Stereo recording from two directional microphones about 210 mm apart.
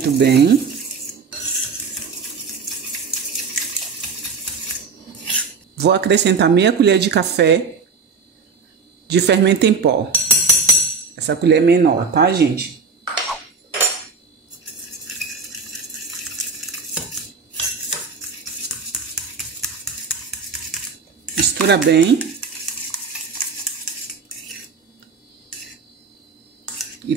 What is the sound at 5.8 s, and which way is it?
Speech, 55° right (ahead or behind).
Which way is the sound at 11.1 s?
55° right (ahead or behind).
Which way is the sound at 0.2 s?
50° right (ahead or behind).